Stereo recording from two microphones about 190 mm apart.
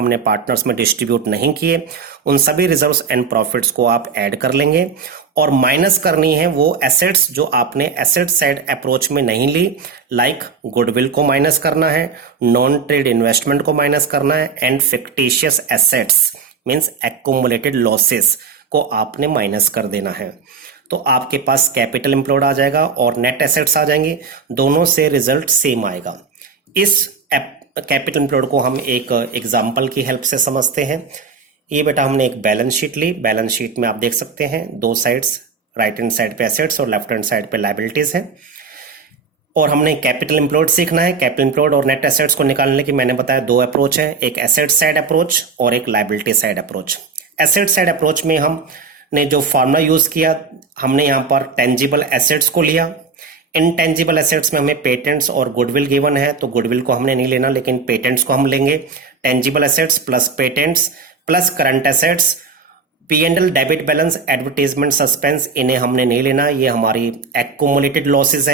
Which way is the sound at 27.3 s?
50° right (ahead or behind).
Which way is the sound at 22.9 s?
55° right (ahead or behind).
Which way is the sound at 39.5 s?
45° right (ahead or behind).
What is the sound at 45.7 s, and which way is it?
Speech, 50° right (ahead or behind).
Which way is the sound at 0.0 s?
55° right (ahead or behind).